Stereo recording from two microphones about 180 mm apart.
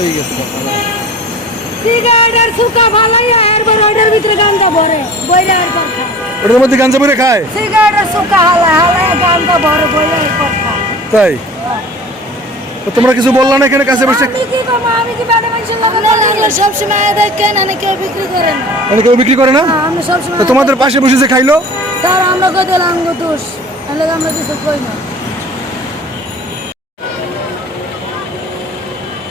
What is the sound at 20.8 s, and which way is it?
Speech, 25° right (ahead or behind).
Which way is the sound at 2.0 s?
35° left (ahead or behind).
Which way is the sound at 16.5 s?
50° right (ahead or behind).